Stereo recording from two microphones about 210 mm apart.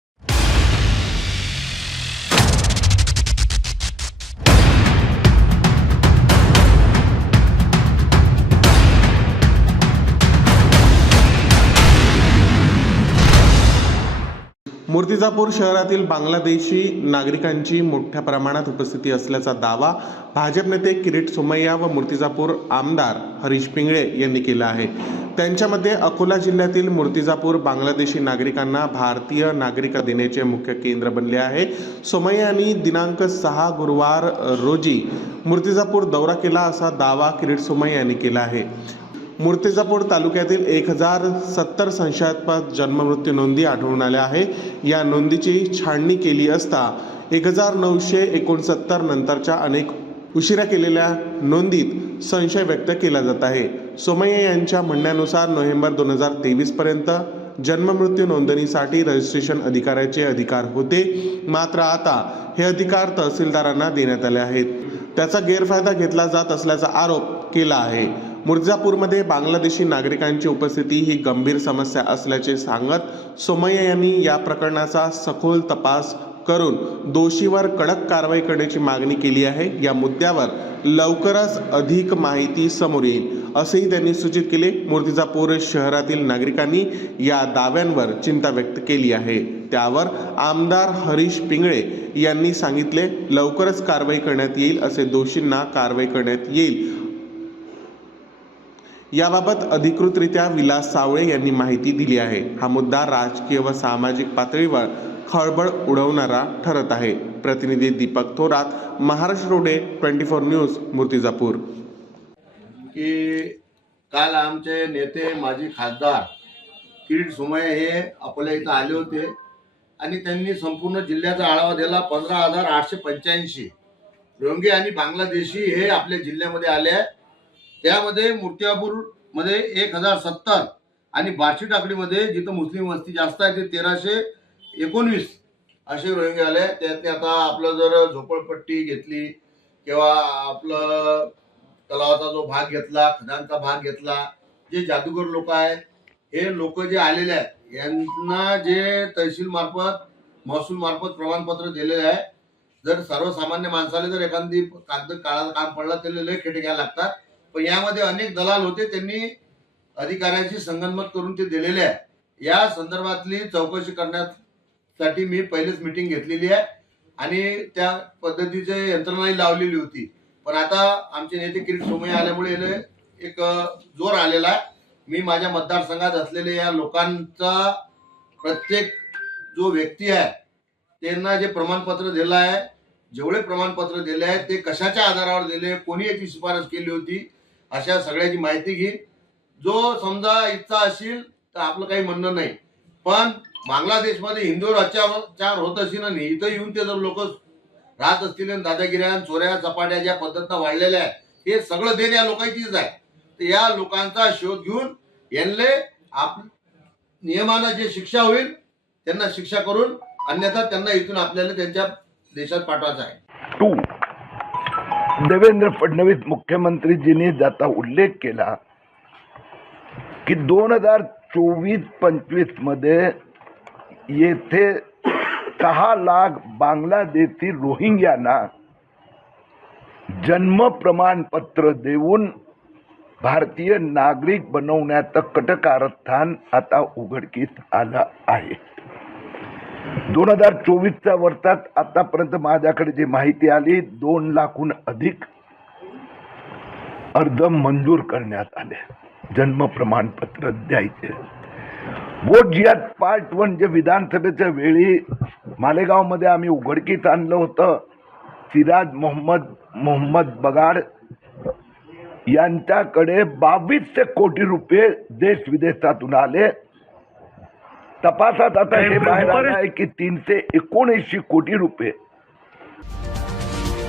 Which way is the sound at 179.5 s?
5° right (ahead or behind).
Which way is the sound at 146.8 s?
10° right (ahead or behind).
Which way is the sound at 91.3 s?
15° left (ahead or behind).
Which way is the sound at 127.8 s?
5° right (ahead or behind).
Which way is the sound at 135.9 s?
5° right (ahead or behind).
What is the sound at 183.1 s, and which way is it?
Speech, 5° right (ahead or behind).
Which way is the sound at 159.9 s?
5° right (ahead or behind).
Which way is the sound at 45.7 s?
20° left (ahead or behind).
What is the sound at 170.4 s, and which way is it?
Speech, 5° right (ahead or behind).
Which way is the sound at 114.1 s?
5° right (ahead or behind).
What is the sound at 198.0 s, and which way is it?
Speech, 5° right (ahead or behind).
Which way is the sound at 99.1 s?
15° left (ahead or behind).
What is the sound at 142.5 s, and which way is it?
A man's voice, 10° right (ahead or behind).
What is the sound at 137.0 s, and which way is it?
A man's voice, 5° right (ahead or behind).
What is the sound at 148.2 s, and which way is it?
A man's voice, 5° right (ahead or behind).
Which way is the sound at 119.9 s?
5° right (ahead or behind).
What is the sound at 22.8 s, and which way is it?
A man's voice, 10° left (ahead or behind).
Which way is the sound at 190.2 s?
5° right (ahead or behind).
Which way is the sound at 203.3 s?
5° right (ahead or behind).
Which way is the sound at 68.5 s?
15° left (ahead or behind).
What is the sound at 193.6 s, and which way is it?
Speech, 5° right (ahead or behind).